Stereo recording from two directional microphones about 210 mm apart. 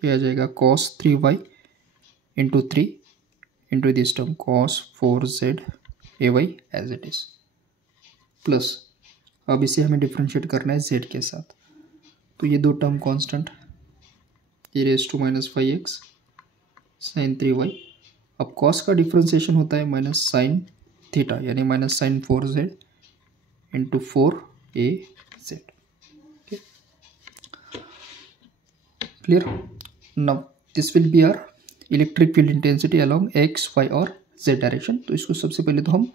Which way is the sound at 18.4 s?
50° right (ahead or behind).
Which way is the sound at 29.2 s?
50° right (ahead or behind).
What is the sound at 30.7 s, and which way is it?
Speech, 50° right (ahead or behind).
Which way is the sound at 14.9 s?
50° right (ahead or behind).